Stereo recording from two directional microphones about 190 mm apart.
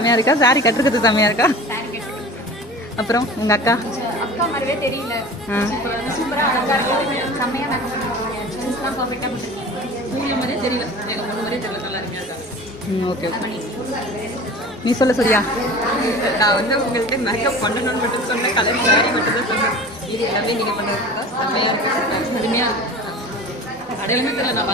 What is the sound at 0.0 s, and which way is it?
A woman's voice, 20° left (ahead or behind).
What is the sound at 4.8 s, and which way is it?
A woman's voice, 10° left (ahead or behind).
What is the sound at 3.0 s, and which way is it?
A woman's voice, 15° left (ahead or behind).